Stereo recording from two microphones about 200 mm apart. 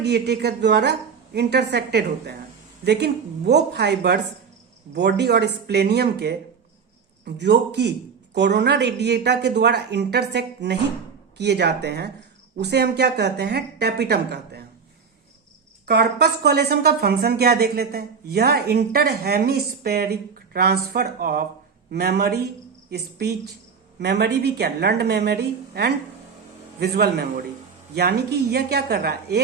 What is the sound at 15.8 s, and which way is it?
Speech, 55° right (ahead or behind).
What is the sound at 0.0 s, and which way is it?
Speech, 55° right (ahead or behind).